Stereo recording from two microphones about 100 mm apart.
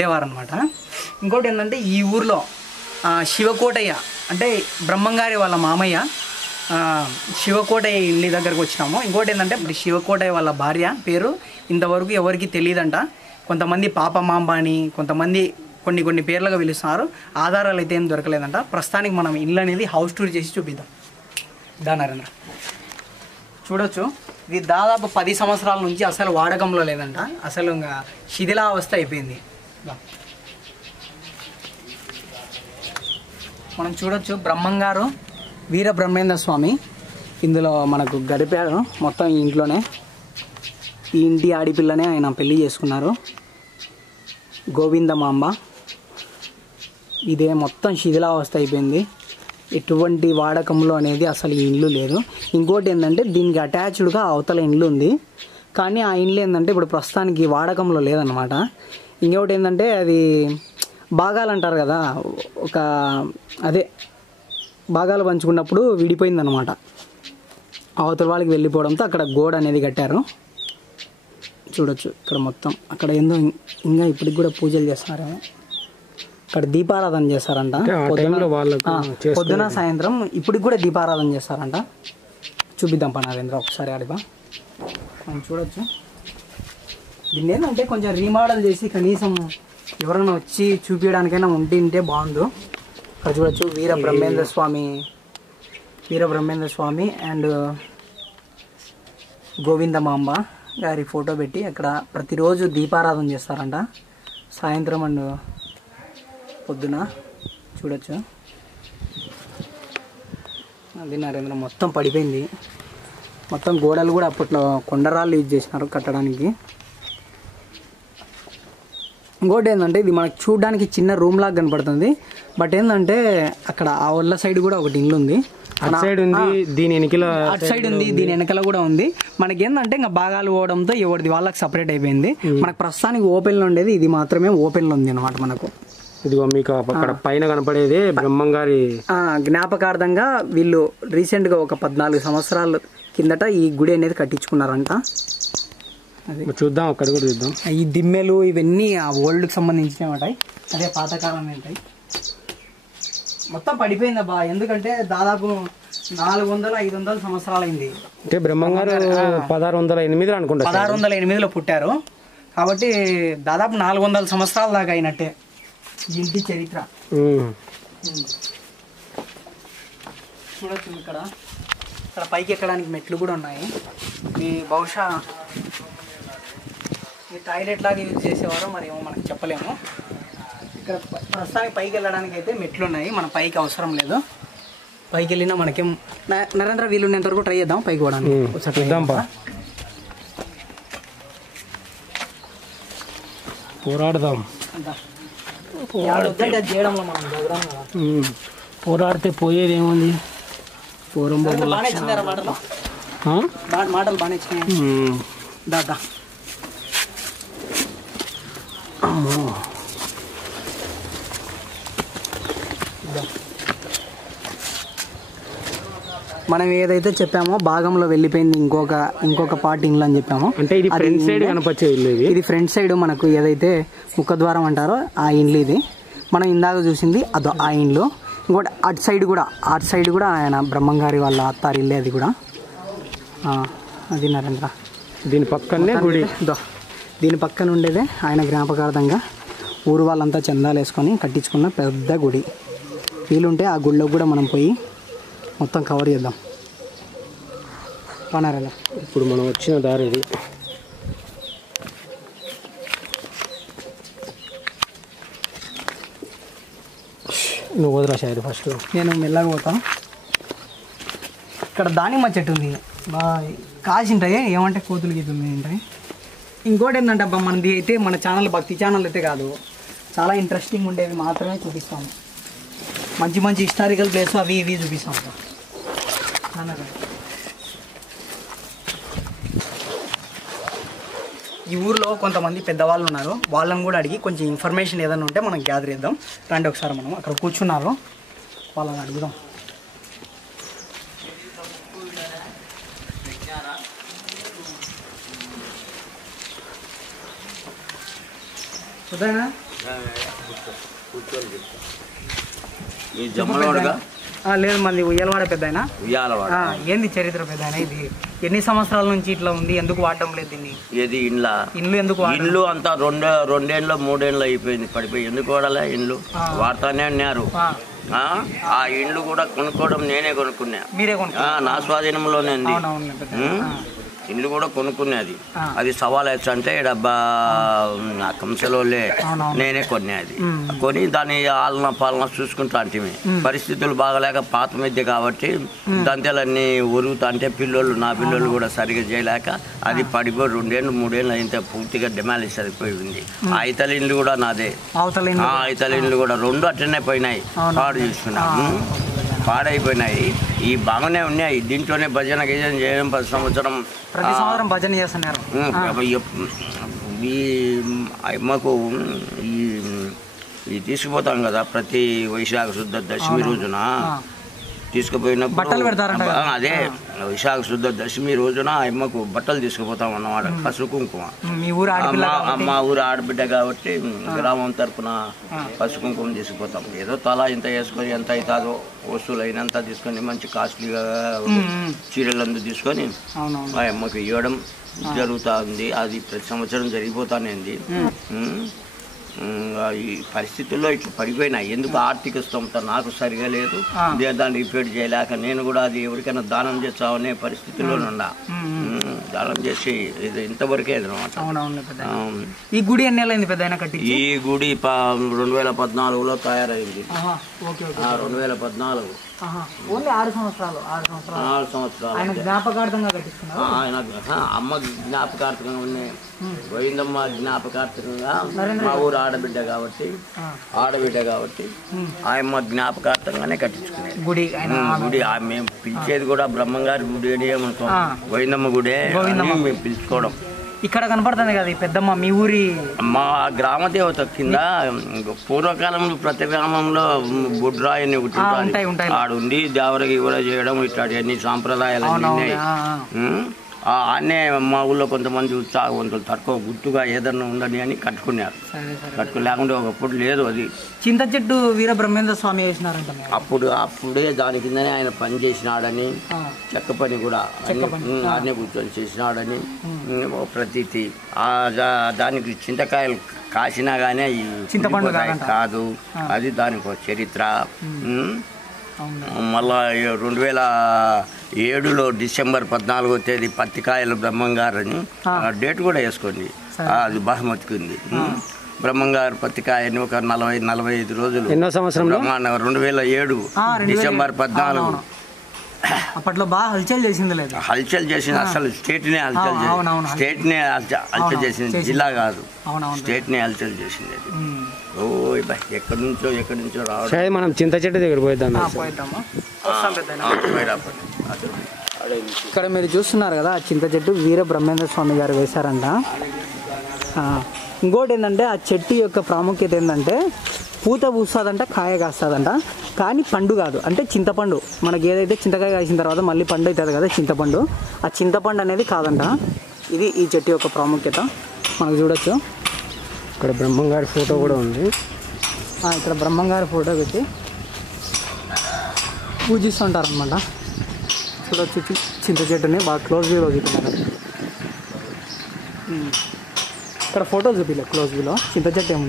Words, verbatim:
దేవారన్నమాట. ఇంకోటి ఏంటంటే ఈ ఊర్లో శివకోటయ్య అంటే బ్రహ్మంగారి వాళ్ళ మామయ్య శివకోటయ్య ఇల్లు దగ్గరకు వచ్చినాము. ఇంకోటి ఏంటంటే శివకోటయ్య వాళ్ళ భార్య పేరు ఇంతవరకు ఎవరికి తెలియదంట. కొంతమంది పాపమాంబ అని కొంతమంది కొన్ని కొన్ని పేర్లుగా పిలుస్తున్నారు. ఆధారాలు అయితే ఏం దొరకలేదంట. ప్రస్తుతానికి మనం ఇల్లు అనేది హౌస్ టూర్ చేసి చూపిద్దాం. దా నరేంద్ర చూడొచ్చు. ఇది దాదాపు పది సంవత్సరాల నుంచి అసలు వాడకంలో లేదంట. అసలు ఇంకా శిథిలావస్థ అయిపోయింది. మనం చూడొచ్చు బ్రహ్మంగారు వీర బ్రహ్మేంద్ర స్వామి ఇందులో మనకు గడిపారు మొత్తం ఈ ఇంట్లోనే. ఈ ఇంటి ఆడిపిల్లనే ఆయన పెళ్లి చేసుకున్నారు, గోవిందమాంబ. ఇదే మొత్తం శిథిలావస్థ అయిపోయింది. ఎటువంటి వాడకంలో అనేది అసలు ఈ ఇల్లు లేదు. ఇంకోటి ఏంటంటే దీనికి అటాచ్డ్గా అవతల ఇండ్లు ఉంది, కానీ ఆ ఇండ్లు ఏంటంటే ఇప్పుడు ప్రస్తుతానికి వాడకంలో లేదన్నమాట. ఇంకొకటి ఏంటంటే అది భాగాలు అంటారు కదా, ఒక అదే భాగాలు పంచుకున్నప్పుడు విడిపోయిందనమాట. అవతల వాళ్ళకి వెళ్ళిపోవడంతో అక్కడ గోడ అనేది కట్టారు. చూడొచ్చు ఇక్కడ మొత్తం. అక్కడ ఏందో ఇంకా ఇప్పటికి కూడా పూజలు చేస్తున్నారేమో. ఇక్కడ దీపారాధన చేస్తారంట పొద్దున సాయంత్రం. ఇప్పటికి కూడా దీపారాధన చేస్తారంట. చూపిద్దాం పా నరేంద్ర ఒకసారి ఆడిపా. మనం చూడొచ్చు. దీన్ని ఏంటంటే కొంచెం రీమోడల్ చేసి కనీసం ఎవరైనా వచ్చి చూపించడానికైనా ఉంటే బాగుండు. ఇక్కడ చూడొచ్చు వీర బ్రహ్మేంద్ర స్వామి వీర బ్రహ్మేంద్ర స్వామి అండ్ గోవిందమాంబ గారి ఫోటో పెట్టి అక్కడ ప్రతిరోజు దీపారాధన చేస్తారంట సాయంత్రం అండ్ పొద్దున. చూడొచ్చు అది నరేంద్ర మొత్తం పడిపోయింది. మొత్తం గోడలు కూడా అప్పట్లో కొండరాళ్ళు యూజ్ చేసినారు కట్టడానికి. ఇంకోటి ఏంటంటే ఇది మనకు చూడడానికి చిన్న రూమ్ లాగా కనపడుతుంది, బట్ ఏంటంటే అక్కడ ఆ వాళ్ళ సైడ్ కూడా ఒకటి ఇల్లు ఉంది, అటు సైడ్ ఉంది, దీని వెనకల అటు సైడ్ ఉంది, దీని వెనకల కూడా ఉంది. మనకి ఏంటంటే ఇంకా భాగాలు పోవడంతో ఎవరిది వాళ్ళకి సపరేట్ అయిపోయింది. మనకు ప్రస్తుతానికి ఓపెన్లో ఉండేది ఇది మాత్రమే ఓపెన్లో ఉంది అనమాట. మనకు ఇదిగో మీకు అక్కడ పైన కనపడేది బ్రహ్మంగారి జ్ఞాపకార్థంగా వీళ్ళు రీసెంట్గా ఒక పద్నాలుగు సంవత్సరాల కిందట ఈ గుడి అనేది కట్టించుకున్నారంట. చూద్దాం అక్కడ కూడా చూద్దాం. ఈ దిమ్మెలు ఇవన్నీ ఆ ఓల్డ్కి సంబంధించినవి ఉంటాయి, అదే పాతకాలం ఉంటాయి. మొత్తం పడిపోయింది అబ్బా. ఎందుకంటే దాదాపు నాలుగు వందల ఐదు వందల సంవత్సరాలు అయింది. అంటే బ్రహ్మంగారు పదహారు వందల ఎనిమిదిలో అనుకుంటా పదహారు వందల ఎనిమిదిలో పుట్టారు కాబట్టి దాదాపు నాలుగు వందల సంవత్సరాల దాకా అయినట్టే ఇంటి చరిత్ర. చూడొచ్చు ఇక్కడ ఇక్కడ పైకి ఎక్కడానికి మెట్లు కూడా ఉన్నాయి. ఈ బహుశా ఈ టాయిలెట్ లాగా యూజ్ చేసేవారో మరి ఏమో మనకు చెప్పలేము. ఇక్కడ ప్రస్తుతానికి పైకి వెళ్ళడానికి అయితే మెట్లు ఉన్నాయి, మన పైకి అవసరం లేదు. పైకి వెళ్ళినా మనకేం నరేంద్ర వీలు ఉన్నంత వరకు ట్రై చేద్దాం పైకి పోవడానికి. పోరాడదాం, చేయడంలో మనం పోరాడితే పోయేది ఏముంది. పూర్వం బాగానే ఇచ్చినారా మాటలు? మాటలు బాగానే ఇచ్చినాయి. దాదా మనం ఏదైతే చెప్పామో భాగంలో వెళ్ళిపోయింది ఇంకొక ఇంకొక పార్ట్ ఇల్లు అని చెప్పామో, అంటే ఇది ఫ్రంట్ సైడ్ కనపచ్చే ఇల్లు. ఇది ఫ్రంట్ సైడ్ మనకు ఏదైతే ముఖద్వారం అంటారో ఆ ఇండ్లు ఇది. మనం ఇందాక చూసింది అదో ఆ ఇండ్లు. ఇంకోటి అటు సైడ్ కూడా అటు సైడ్ కూడా ఆయన బ్రహ్మంగారి వాళ్ళ అత్తారి ఇల్లే అది కూడా. అది నరేంద్ర దీని పక్కనే గుడి. దో దీని పక్కన ఉండేదే ఆయన జ్ఞాపకార్థంగా ఊరు వాళ్ళంతా చందాలు వేసుకొని కట్టించుకున్న పెద్ద గుడి. వీలుంటే ఆ గుడిలో కూడా మనం పోయి మొత్తం కవర్ చేద్దాం. పనారా ఇప్పుడు మనం వచ్చిన దారి ఇది. నువ్వు వదిరా షాయరు ఫస్ట్, నేను మెల్లగా పోతాను. ఇక్కడ దానిమ్మ చెట్టు ఉంది, బాగా కాసి ఉంటాయి, ఏమంటే కోతులు గీతులు ఉంటాయి. ఇంకోటి ఏంటంటే అబ్బా మనది అయితే మన ఛానల్ భక్తి ఛానల్ అయితే కాదు, చాలా ఇంట్రెస్టింగ్ ఉండేవి మాత్రమే చూపిస్తాము. మంచి మంచి హిస్టారికల్ ప్లేస్ అవి ఇవి చూపిస్తాం. ఈ ఊర్లో కొంతమంది పెద్దవాళ్ళు ఉన్నారు, వాళ్ళని కూడా అడిగి కొంచెం ఇన్ఫర్మేషన్ ఏదైనా ఉంటే మనం గ్యాదర్ చేద్దాం. రండి ఒకసారి మనం అక్కడ కూర్చున్నారు. వాళ్ళని అడుగుదాం. చూద్దానా లేదు మంది ఉయ్యాలవాడ పెద్ద ఆయన. ఏంది చరిత్ర పెద్ద ఆయన? ఇది ఎన్ని సంవత్సరాల నుంచి ఇట్లా ఉంది? ఎందుకు వాడడం లేదు దీన్ని? ఏది ఇండ్ల ఇండ్లు ఎందుకు ఇండ్లు అంతా రెండు రెండేళ్ళు మూడేళ్ళు అయిపోయింది పడిపోయి. ఎందుకు వాడాలా ఇండ్లు? వాడతానే అన్నారు. ఆ ఇండ్లు కూడా కొనుక్కోవడం నేనే కొనుక్కున్నా. మీరే కొనుక్కో? నా స్వాధీనంలోనే ఉంది. ఇండ్లు కూడా కొనుక్కునేది. అది సవాల్ అయితే అంటే డబ్బా నా కంసలోలే నేనే కొనేది. కొని దాని ఆలన పాలన చూసుకుంటా అంటే పరిస్థితులు బాగలేక పాత మధ్య కాబట్టి దంతెలన్నీ ఉరుగుతా అంటే పిల్లలు నా పిల్లలు కూడా సరిగ్గా చేయలేక అది పడిపోయి రెండేళ్ళు మూడేళ్ళు అయితే పూర్తిగా డిమాలిష్ అయిపోయింది. ఐతల ఇండ్లు కూడా నాదే. ఐతల ఇండ్లు కూడా రెండు అట్లనే పోయినాయి. పాడు చూసుకున్నా పాడైపోయినాయి. ఈ బాగానే ఉన్నాయి. దీంట్లోనే భజన గీజన చేయడం పది సంవత్సరం ప్రతి సంవత్సరం భజన చేస్తున్నారు. ఈ మాకు ఈ ఈ తీసుకుపోతాం కదా ప్రతి వైశాఖ శుద్ధ దశమి రోజున తీసుకుపోయినప్పుడు అదే వైశాఖ శుద్ధ దశమి రోజున అమ్మకు బట్టలు తీసుకుపోతాం అన్నమాట. పసుపు కుంకుమ మా ఊరు ఆడబిడ్డ కాబట్టి గ్రామం తరఫున పసుపు కుంకుమ తీసుకుపోతాం. ఏదో తలా ఇంత వేసుకొని ఎంత అవుతుందో వస్తువులు అయినంత తీసుకొని మంచి కాస్ట్లీగా చీరలందు తీసుకొని ఆ అమ్మకు ఇవ్వడం జరుగుతూ ఉంది. అది ప్రతి సంవత్సరం జరిగిపోతానే ఉంది. ఈ పరిస్థితుల్లో ఇట్లా పడిపోయినాయి. ఎందుకు? ఆర్థిక స్తోమత నాకు సరిగా లేదు. దాన్ని రిపేర్ చేయలేక నేను కూడా అది ఎవరికైనా దానం చేస్తామనే పరిస్థితుల్లో ఉన్నా. దానం చేసి ఇది ఇంతవరకే అనమాట. ఈ గుడి ఎన్ని ఏళ్ళైంది పెద్ద కట్టి? ఈ గుడి రెండు వేల పద్నాలుగులో తయారైంది. రెండు వేల పద్నాలుగు ఆరు సంవత్సరాలు ఆరు సంవత్సరాలు ఆయన అమ్మ జ్ఞాపకార్థంగా ఉన్నాయి. గోవిందమ్మ జ్ఞాపకార్థంగా మా ఊరు ఆడబిడ్డ కాబట్టి ఆడబిడ్డ కాబట్టి ఆయమ్మ జ్ఞాపకార్థంగానే కట్టించుకునేది గుడి. గుడి మేము పిలిచేది కూడా బ్రహ్మంగారి గుడి అని ఏమనుకో, గోవిందమ్మ గుడే మేము పిలుచుకోవడం. ఇక్కడ కనపడుతుంది కదా ఈ పెద్దమ్మ మీ ఊరి మా గ్రామ దేవత కింద. పూర్వకాలంలో ప్రతి గ్రామంలో బుడ్రాయి అని ఒకటి ఆడుండి దేవరకి కూడా చేయడం ఇట్లాంటి అన్ని సాంప్రదాయాలు ఉన్నాయి. అన్నే మా ఊళ్ళో కొంతమంది ఉత్సాహవంతులు తక్కువ గుర్తుగా ఏదన్నా ఉందని అని కట్టుకున్నారు. కట్టుకు లేకుండా ఒకప్పుడు లేదు. అది చింత చెట్టు వీర బ్రహ్మేంద్ర స్వామి వేసినారంట. అప్పుడు అప్పుడే దాని కిందనే ఆయన పని చేసినాడని, చెక్క పని కూడా అన్నీ కూర్చొని చేసినాడని ప్రతీతి. దానికి చింతకాయలు కాసినా కానీ చింతపండు కాదు. అది దానికి ఒక చరిత్ర. మళ్ళా రెండు వేల ఏడులో డిసెంబర్ పద్నాలుగో తేదీ పత్తికాయలు బ్రహ్మంగారని డేట్ కూడా వేసుకోండి. అది బహుమతికింది. బ్రహ్మంగారు పత్తికాయని ఒక నలభై నలభై ఐదు రోజులు బ్రహ్మాండ రెండు వేల ఏడు డిసెంబర్ పద్నాలుగు అప్పట్లో బాగా హల్చల్ చేసింది. లేదు హల్చల్ చేసింది. అసలు స్టేట్నే హల్చల్ చేసింది. స్టేట్నే హల్చల్ చేసింది. జిల్లా కాదు, స్టేట్నే హల్చల్ చేసింది. అది ఓ ఎక్కడి నుంచో ఎక్కడి నుంచో రావడం. మనం చింత చెట్టు దగ్గర పోయిద్దాం. ఇక్కడ మీరు చూస్తున్నారు కదా చింత చెట్టు వీర బ్రహ్మేంద్ర స్వామి గారు వేశారంట. ఇంకోటి ఏంటంటే ఆ చెట్టు యొక్క ప్రాముఖ్యత ఏంటంటే పూత పూస్తుందంట, కాయ కాస్తుందంట. కానీ పండు కాదు, అంటే చింతపండు. మనకి ఏదైతే చింతకాయ కాసిన తర్వాత మళ్ళీ పండు అవుతుంది కదా చింతపండు, ఆ చింతపండు అనేది కాదంట. ఇది ఈ చెట్టు యొక్క ప్రాముఖ్యత. మనకు చూడొచ్చు ఇక్కడ బ్రహ్మంగారి ఫోటో కూడా ఉంది. ఇక్కడ బ్రహ్మంగారి ఫోటో పెట్టి పూజిస్తుంటారు అనమాట. చూడొచ్చు చింత చెట్టుని బాగా క్లోజ్ వ్యూలో చూపిస్తున్నారు. ఇక్కడ ఫోటో చూపిలే క్లోజ్ వ్యూలో చింత చెట్టు ఏముంది.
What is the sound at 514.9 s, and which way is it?
Speech, 45° left (ahead or behind).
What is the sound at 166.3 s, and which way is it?
Speech, 5° right (ahead or behind).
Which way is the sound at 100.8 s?
10° left (ahead or behind).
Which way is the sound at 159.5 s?
30° left (ahead or behind).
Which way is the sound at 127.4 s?
45° right (ahead or behind).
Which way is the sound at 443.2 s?
10° right (ahead or behind).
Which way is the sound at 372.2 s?
5° right (ahead or behind).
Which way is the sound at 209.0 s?
10° right (ahead or behind).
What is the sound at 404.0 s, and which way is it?
A man's voice, 5° right (ahead or behind).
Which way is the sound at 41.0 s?
35° left (ahead or behind).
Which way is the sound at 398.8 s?
10° right (ahead or behind).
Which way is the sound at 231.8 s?
25° right (ahead or behind).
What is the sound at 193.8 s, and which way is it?
Speech, 25° right (ahead or behind).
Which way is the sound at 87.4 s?
25° right (ahead or behind).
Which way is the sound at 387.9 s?
15° left (ahead or behind).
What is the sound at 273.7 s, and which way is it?
Speech, 5° right (ahead or behind).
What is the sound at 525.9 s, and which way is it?
Speech, 30° left (ahead or behind).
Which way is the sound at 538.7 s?
45° left (ahead or behind).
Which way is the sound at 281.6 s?
Centre (ahead or behind).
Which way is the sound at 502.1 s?
45° left (ahead or behind).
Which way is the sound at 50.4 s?
35° left (ahead or behind).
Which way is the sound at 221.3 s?
10° left (ahead or behind).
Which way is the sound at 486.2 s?
30° left (ahead or behind).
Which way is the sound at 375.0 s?
15° right (ahead or behind).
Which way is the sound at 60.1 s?
55° left (ahead or behind).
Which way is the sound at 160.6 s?
Centre (ahead or behind).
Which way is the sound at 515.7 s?
40° left (ahead or behind).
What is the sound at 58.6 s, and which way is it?
Speech, 20° left (ahead or behind).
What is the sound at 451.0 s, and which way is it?
A man's voice, 15° left (ahead or behind).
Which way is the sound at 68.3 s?
50° left (ahead or behind).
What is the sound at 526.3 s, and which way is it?
Speech, 40° left (ahead or behind).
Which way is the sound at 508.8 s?
40° left (ahead or behind).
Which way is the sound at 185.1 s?
40° right (ahead or behind).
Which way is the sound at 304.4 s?
10° left (ahead or behind).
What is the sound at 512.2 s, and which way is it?
Speech, 30° left (ahead or behind).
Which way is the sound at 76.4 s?
45° left (ahead or behind).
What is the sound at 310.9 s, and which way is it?
A man's voice, 10° right (ahead or behind).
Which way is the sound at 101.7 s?
5° right (ahead or behind).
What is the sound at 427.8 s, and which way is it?
A man's voice, 10° left (ahead or behind).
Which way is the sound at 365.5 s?
30° left (ahead or behind).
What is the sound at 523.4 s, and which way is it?
Speech, 15° left (ahead or behind).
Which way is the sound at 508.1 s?
30° left (ahead or behind).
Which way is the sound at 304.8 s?
15° left (ahead or behind).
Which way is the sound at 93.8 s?
15° right (ahead or behind).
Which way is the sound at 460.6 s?
20° left (ahead or behind).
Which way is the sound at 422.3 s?
15° left (ahead or behind).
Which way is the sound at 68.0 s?
35° left (ahead or behind).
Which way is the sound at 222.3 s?
20° right (ahead or behind).